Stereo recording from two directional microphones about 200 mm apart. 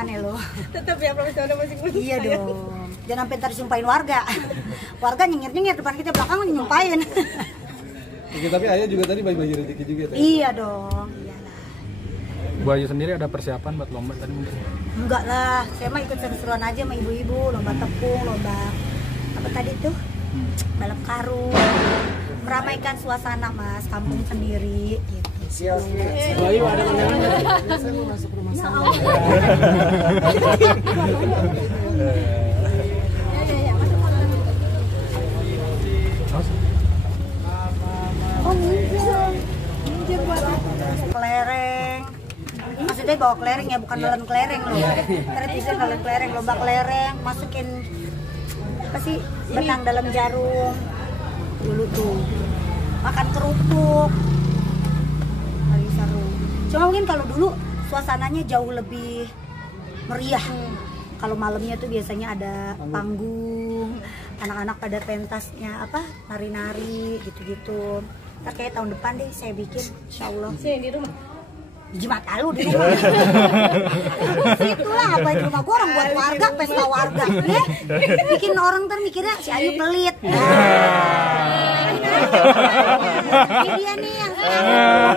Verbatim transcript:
Aneh loh. Tetap ya profesional masing-masing. Iya dong. Jangan sampai ntar disumpahin warga. Warga nyengir-nyengir depan kita, belakang nyumpahin. Ya, tapi Ayah juga tadi bagi-bagi rezeki juga ya? Iya dong. Iyalah. Bu Ayu sendiri ada persiapan buat lomba tadi mungkin? Enggak lah. Saya mah ikut seru-seruan aja sama ibu-ibu, lomba tepung, lomba apa tadi tuh? Hmm. Balap karung. Meramaikan suasana Mas, kampung sendiri gitu. Siap. Bu Ayu ada undangan. Saya mau masuk rumah sakit. Oh, minjem. Minjem buat kelereng. Maksudnya bawa kelereng ya, bukan nelen kelereng loh. Karena bisa nelen kelereng, lomba kelereng, masukin apa sih benang dalam jarum. Dulu tuh makan kerupuk. Hari seru. Cuma mungkin kalau dulu suasananya jauh lebih meriah. Hmm. Kalau malamnya tuh biasanya ada panggung, anak-anak pada pentasnya apa nari-nari gitu-gitu. Ntar kayak tahun depan deh saya bikin, insya Allah. Sih di rumah. Jimat alu di rumah. Itulah apa di rumah gue, orang buat warga, pesta warga. Ya? Bikin orang ntar mikirnya si Ayu pelit. Nah. Ini dia nih yang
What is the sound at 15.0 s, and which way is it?
Speech, centre (ahead or behind).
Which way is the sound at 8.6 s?
55° left (ahead or behind).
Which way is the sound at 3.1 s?
Centre (ahead or behind).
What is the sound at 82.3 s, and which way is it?
Speech, 5° right (ahead or behind).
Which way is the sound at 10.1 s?
5° left (ahead or behind).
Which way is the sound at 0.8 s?
50° left (ahead or behind).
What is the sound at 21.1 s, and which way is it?
Speech, centre (ahead or behind).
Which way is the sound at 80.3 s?
Centre (ahead or behind).